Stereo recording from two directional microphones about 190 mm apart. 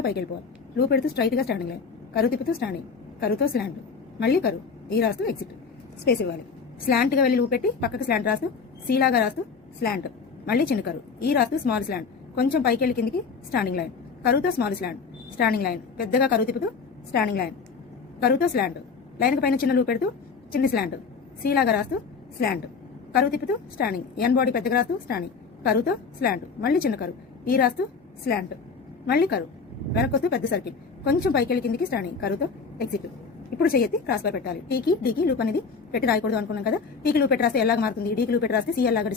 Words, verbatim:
పైకి వెళ్ళిపోవాలి. లూప్ పెడుతూ స్ట్రైట్గా స్టాండింగ్ లైన్, కరువు తిప్పుతూ స్టాండింగ్, కరువుతో స్లాంట్, మళ్ళీ కరువు, ఈ రాస్తూ ఎగ్జిట్, స్పేస్ ఇవ్వాలి. స్లాంట్గా వెళ్ళి లూప్ పెట్టి పక్కకు స్లాంట్ రాస్తూ సీలాగా రాస్తూ స్లాంట్, మళ్ళీ చిన్న కరువు, ఈ రాస్తూ స్మాల్ స్లాంట్, కొంచెం పైకి వెళ్ళి కిందికి స్టాండింగ్ లైన్, కరువుతో స్మాల్ స్లాంట్, స్టాండింగ్ లైన్, పెద్దగా కరువు తిప్పుతూ స్టాండింగ్ లైన్, కరువుతో స్లాంట్, లైన్కి పైన చిన్న లూప్ పెడుతూ చిన్న స్లాంట్, సీలాగా రాస్తూ స్లాంట్, కరువు తిప్పుతూ స్టాండింగ్, ఎన్ బాడీ పెద్దగా రాస్తూ స్టాండింగ్, కరువుతో స్లాంట్, మళ్ళీ చిన్న కరువు, ఈ రాస్తూ స్లాంట్, మళ్ళీ కరువు, వెనకొస్తూ పెద్ద సర్కిల్, కొంచెం పైకి వెళ్ళి కిందికి స్టాండింగ్, కరువుతో ఎగ్జిట్. ఇప్పుడు చెయ్యి క్రాస్ బార్ పెట్టాలి. టీకి డీకి లూప్ అనేది పెట్టి రాయకూడదు అనుకున్నాం కదా. టీకి లూప్ పెట్టి రాస్తే ఎలాగా మారుతుంది, డీకి లూప్ పెట్టి రాస్తే సి ఎలాగా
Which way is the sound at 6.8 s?
55° left (ahead or behind).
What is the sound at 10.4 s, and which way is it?
A woman's voice, 50° left (ahead or behind).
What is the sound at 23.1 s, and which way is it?
A woman's voice, 50° left (ahead or behind).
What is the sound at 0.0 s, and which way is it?
A woman's voice, 55° left (ahead or behind).